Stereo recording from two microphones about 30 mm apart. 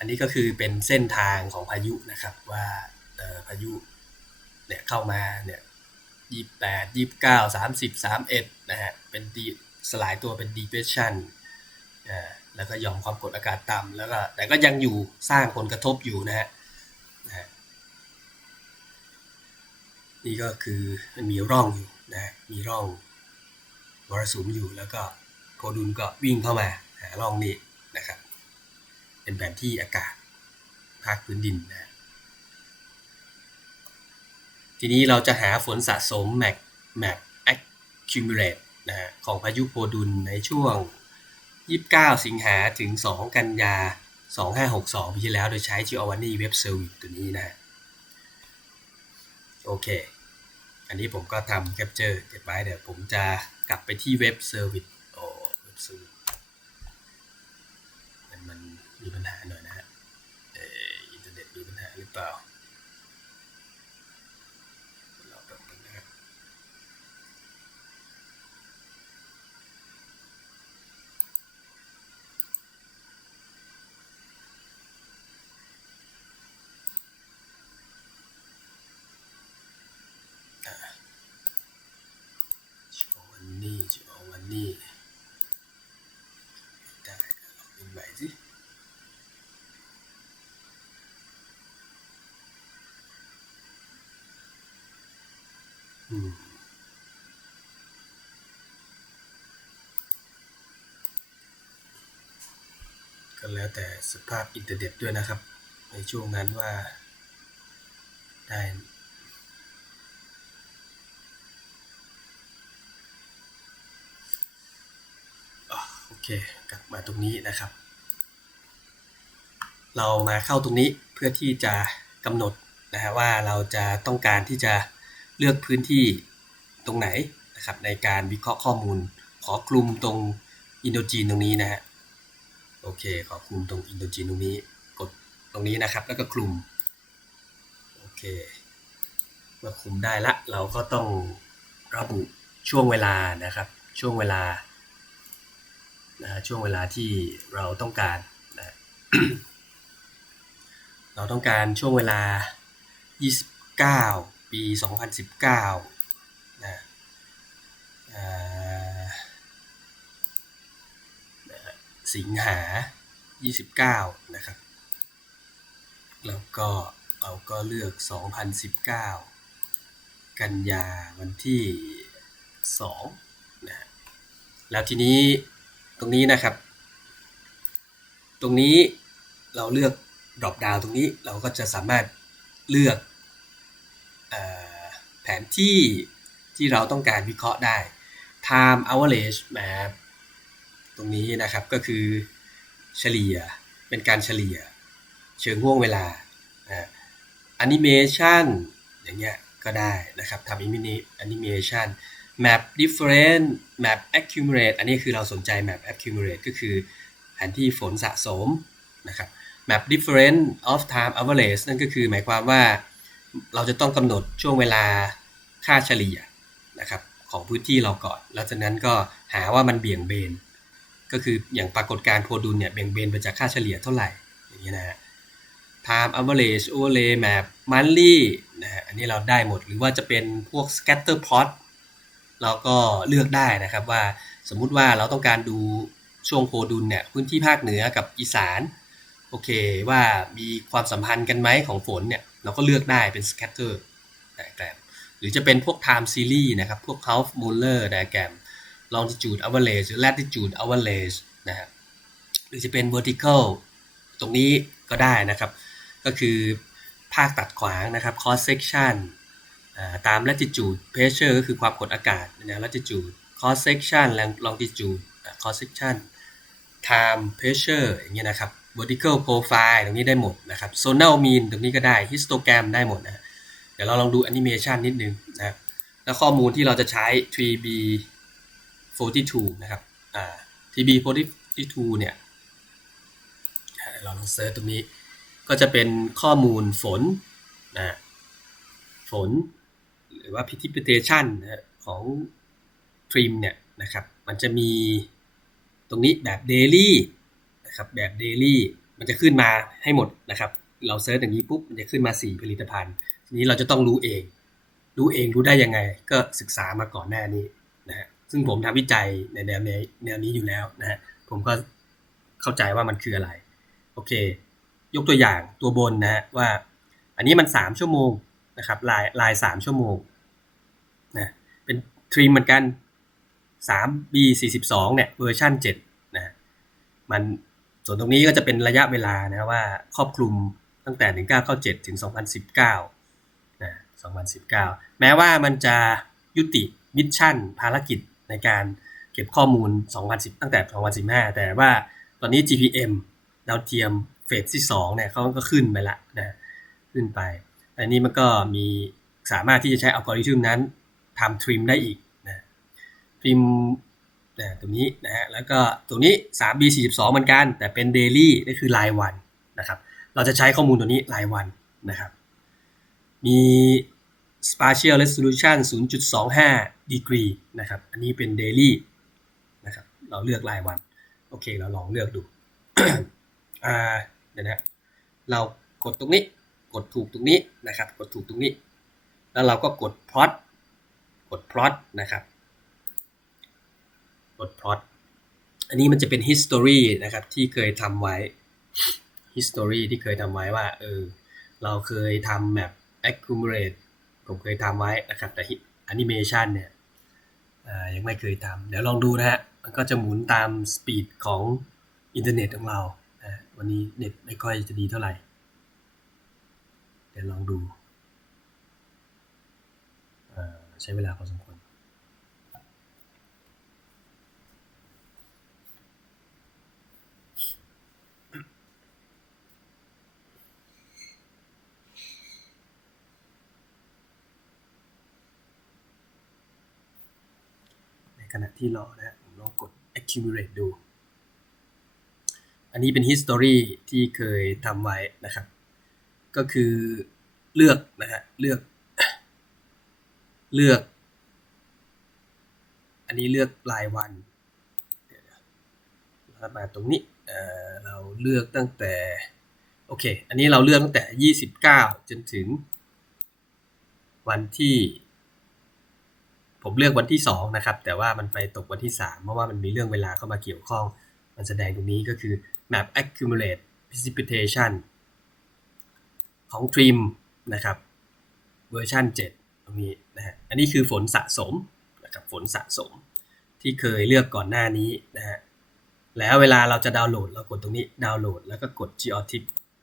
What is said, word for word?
อันนี้ก็คือเป็นเส้นทางของพายุนะครับว่าพายุเนี่ยเข้ามาเนี่ยยี่สิบแปด ยี่สิบเก้า สามสิบ สามสิบเอ็ดนะฮะเป็นดีสลายตัวเป็น depression อ่าแล้วก็หย่อมความกดอากาศต่ำแล้วก็แต่ก็ยังอยู่สร้างผลกระทบอยู่นะฮะนะฮะนี่ก็คือมันมีร่องอยู่นะฮะมีร่องมรสุมอยู่แล้วก็โพดุลก็วิ่งเข้ามาหาร่องนี้นะครับเป็นแผนที่อากาศภาคพื้นดินนะทีนี้เราจะหาฝนสะสม Max Max Accumulate นะฮะของพายุโพดุลในช่วงยี่สิบเก้าสิงหาถึงสองกันยาสองพันห้าร้อยหกสิบสองปีที่แล้วโดยใช้ Giovanni Web Service ตัวนี้นะโอเคอันนี้ผมก็ทำ Capture เก็บไว้เดี๋ยวผมจะกลับไปที่ Web Service โอ้ Web Service มันมันมีปัญหาหน่อยนะฮะเอ่ออินเทอร์เน็ตมีปัญหาหรือเปล่าเราแป๊บนึงนะครับนี่จะเอาวันนี้ได้ลองเป็นใหม่สิอืมก็แล้วแต่สภาพอินเทอร์เน็ตด้วยนะครับในช่วงนั้นว่าได้โอเคกลับมาตรงนี้นะครับเรามาเข้าตรงนี้เพื่อที่จะกำหนดนะฮะว่าเราจะต้องการที่จะเลือกพื้นที่ตรงไหนนะครับในการวิเคราะห์ข้อมูลขอคลุมตรงอินโดจีนตรงนี้นะฮะโอเคขอคลุมตรงอินโดจีนตรงนี้กดตรงนี้นะครับแล้วก็คลุมโอเคเมื่อคลุมได้ละเราก็ต้องระบุช่วงเวลานะครับช่วงเวลานะช่วงเวลาที่เราต้องการนะ เราต้องการช่วงเวลายี่สิบเก้าปีสองพันสิบเก้านะสิงหายี่สิบเก้านะครับแล้วก็เราก็เลือกสองพันสิบเก้ากันยาวันที่สองนะแล้วทีนี้ตรงนี้นะครับตรงนี้เราเลือก drop down ตรงนี้เราก็จะสามารถเลือกเอ่อแผนที่ที่เราต้องการวิเคราะห์ได้ time average map ตรงนี้นะครับก็คือเฉลี่ยเป็นการเฉลี่ยเชิงห่วงเวลาอ่า animation อย่างเงี้ยก็ได้นะครับทำ animation map different map accumulate อันนี้คือเราสนใจ map accumulate ก็คือแผนที่ฝนสะสมนะครับ map different of time average นั่นก็คือหมายความว่าเราจะต้องกำหนดช่วงเวลาค่าเฉลี่ยนะครับของพื้นที่เราก่อนแล้วจากนั้นก็หาว่ามันเบี่ยงเบนก็คืออย่างปรากฏการณ์โพดุลเนี่ยเบี่ยงเบนไปจากค่าเฉลี่ยเท่าไหร่อย่างนี้นะฮะ time average overlay map monthly นะฮะอันนี้เราได้หมดหรือว่าจะเป็นพวก scatter plotเราก็เลือกได้นะครับว่าสมมุติว่าเราต้องการดูช่วงโพดุลเนี่ยพื้นที่ภาคเหนือกับอีสานโอเคว่ามีความสัมพันธ์กันไหมของฝนเนี่ยเราก็เลือกได้เป็น scatter diagram หรือจะเป็นพวก time series นะครับพวก Half Muller diagram longitude average หรือ latitude average นะฮะหรือจะเป็น vertical ตรงนี้ก็ได้นะครับก็คือภาคตัดขวางนะครับ cross section ตาม latitude pressure ก็คือความกดอากาศนะ latitude cross section longitude cross section time pressure อย่างเงี้ยนะครับ vertical profile ตรงนี้ได้หมดนะครับ zonal mean ตรงนี้ก็ได้ histogram ได้หมดนะเดี๋ยวเราลองดู animation นิดนึงนะครับแล้วข้อมูลที่เราจะใช้ ทรี บี โฟร์ตี้ทู นะครับอ่า ทรี บี โฟร์ตี้ทู เนี่ยเราลองเซิร์ชตรงนี้ก็จะเป็นข้อมูลฝนนะฝนหรือว่า precipitation นะของ ทรี เอ็ม เนี่ยนะครับมันจะมีตรงนี้แบบ daily นะครับแบบ daily มันจะขึ้นมาให้หมดนะครับเราเซิร์ชอย่างนี้ปุ๊บมันจะขึ้นมาสี่ผลิตภัณฑ์ทีนี้เราจะต้องรู้เองรู้เองรู้ได้ยังไงก็ศึกษามาก่อนหน้านี้นะฮะซึ่งผมทำวิจัยในแนวนี้แนวนี้อยู่แล้วนะฮะผมก็เข้าใจว่ามันคืออะไรโอเคยกตัวอย่างตัวบนนะฮะว่าอันนี้มันสามชั่วโมงนะครับลายลายสามชั่วโมงนะเป็นทรีมเหมือนกัน สาม บี สี่สิบสอง เนี่ยเวอร์ชั่นเจ็ดนะมันส่วนตรงนี้ก็จะเป็นระยะเวลานะว่าครอบคลุมตั้งแต่หนึ่งพันเก้าร้อยเก้าสิบเจ็ดถึงสองพันสิบเก้านะสองพันสิบเก้าแม้ว่ามันจะยุติมิชชั่นภารกิจในการเก็บข้อมูลสองพันสิบตั้งแต่สองพันสิบห้าแต่ว่าตอนนี้ จี พี เอ็ม ดาวเทียมเฟสที่สองเนี่ยเขาก็ขึ้นไปละนะขึ้นไปอันนี้มันก็มีสามารถที่จะใช้อัลกอริทึมนั้นทำทริมได้อีกนะทริมนะตรงนี้นะฮะแล้วก็ตรงนี้ สาม บี สี่สิบสอง เหมือนกันแต่เป็นเดลี่ก็คือรายวันนะครับเราจะใช้ข้อมูลตัวนี้รายวันนะครับมี spatial resolution ศูนย์จุดสองห้า degree นะครับอันนี้เป็น daily นะครับเราเลือกรายวันโอเคเราลองเลือกดู อ่าเดี๋ยวนะเรากดตรงนี้กดถูกตรงนี้นะครับกดถูกตรงนี้แล้วเราก็กด plot กด plot นะครับกด plot อันนี้มันจะเป็น history นะครับที่เคยทำไว้ history ที่เคยทำไว้ว่าเออเราเคยทำแบบ accumulate ผมเคยทำไว้นะครับแต่ animation เนี่ยยังไม่เคยทำเดี๋ยวลองดูนะฮะมันก็จะหมุนตาม speed ของอินเทอร์เน็ตของเรานะวันนี้เน็ตไม่ค่อยจะดีเท่าไหร่เดี๋ยวลองดูใช้เวลาพอสมควรขณะที่รอนะผมลองกด accumulate ดูอันนี้เป็น history ที่เคยทำไว้นะครับก็คือเลือกนะฮะเลือกเลือกอันนี้เลือกรายวันเดี๋ยวเรามาตรงนี้เอ่อเราเลือกตั้งแต่โอเคอันนี้เราเลือกตั้งแต่ยี่สิบเก้าจนถึงวันที่ผมเลือกวันที่สองนะครับแต่ว่ามันไปตกวันที่สามเพราะว่ามันมีเรื่องเวลาเข้ามาเกี่ยวข้องมันแสดงตรงนี้ก็คือ map accumulate precipitation ของ ทรี เอ็ม นะครับเวอร์ชันเจ็ดตรงนี้นะฮะอันนี้คือฝนสะสมนะครับฝนสะสมที่เคยเลือกก่อนหน้านี้นะฮะแล้วเวลาเราจะดาวน์โหลดเรากดตรงนี้ดาวน์โหลดแล้วก็กด geotip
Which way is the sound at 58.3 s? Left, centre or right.
Centre.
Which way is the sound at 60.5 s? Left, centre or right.
Centre.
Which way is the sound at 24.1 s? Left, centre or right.
Centre.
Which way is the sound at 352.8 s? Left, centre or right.
Centre.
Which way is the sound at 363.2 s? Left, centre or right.
Centre.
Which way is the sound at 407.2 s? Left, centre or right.
Centre.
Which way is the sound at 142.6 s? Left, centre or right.
Centre.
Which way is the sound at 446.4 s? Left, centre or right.
Centre.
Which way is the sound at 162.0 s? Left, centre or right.
Centre.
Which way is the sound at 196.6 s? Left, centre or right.
Centre.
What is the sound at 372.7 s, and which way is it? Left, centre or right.
Throat clearing, centre.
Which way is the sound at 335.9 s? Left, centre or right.
Centre.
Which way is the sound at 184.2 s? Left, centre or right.
Centre.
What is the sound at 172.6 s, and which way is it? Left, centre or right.
Speech, centre.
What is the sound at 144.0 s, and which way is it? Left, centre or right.
Speech, centre.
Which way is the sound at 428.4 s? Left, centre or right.
Centre.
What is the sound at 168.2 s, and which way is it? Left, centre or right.
Speech, centre.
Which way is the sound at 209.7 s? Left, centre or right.
Centre.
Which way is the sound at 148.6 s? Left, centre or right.
Centre.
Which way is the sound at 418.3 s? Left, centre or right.
Centre.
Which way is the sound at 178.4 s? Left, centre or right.
Centre.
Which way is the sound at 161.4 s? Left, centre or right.
Centre.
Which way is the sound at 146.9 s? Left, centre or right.
Centre.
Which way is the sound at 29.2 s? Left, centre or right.
Centre.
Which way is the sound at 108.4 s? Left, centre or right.
Centre.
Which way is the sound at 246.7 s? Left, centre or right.
Centre.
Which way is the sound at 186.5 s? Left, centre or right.
Centre.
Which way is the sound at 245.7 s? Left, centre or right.
Centre.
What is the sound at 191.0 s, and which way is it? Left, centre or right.
Speech, centre.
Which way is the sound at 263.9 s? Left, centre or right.
Centre.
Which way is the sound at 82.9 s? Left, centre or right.
Centre.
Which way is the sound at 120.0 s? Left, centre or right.
Centre.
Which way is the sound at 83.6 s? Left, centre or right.
Centre.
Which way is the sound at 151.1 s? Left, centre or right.
Centre.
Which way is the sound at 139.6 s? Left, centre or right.
Centre.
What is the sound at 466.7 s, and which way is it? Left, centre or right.
Speech, centre.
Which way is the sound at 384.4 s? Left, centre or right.
Centre.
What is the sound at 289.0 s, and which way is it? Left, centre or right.
Speech, centre.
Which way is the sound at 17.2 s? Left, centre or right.
Centre.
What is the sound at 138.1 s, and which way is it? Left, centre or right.
Speech, centre.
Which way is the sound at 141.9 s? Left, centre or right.
Centre.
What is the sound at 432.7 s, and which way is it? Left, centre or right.
Speech, centre.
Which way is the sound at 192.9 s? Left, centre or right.
Centre.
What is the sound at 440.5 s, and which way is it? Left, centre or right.
Speech, centre.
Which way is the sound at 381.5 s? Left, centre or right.
Centre.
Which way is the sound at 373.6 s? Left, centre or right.
Centre.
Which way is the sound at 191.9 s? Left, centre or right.
Centre.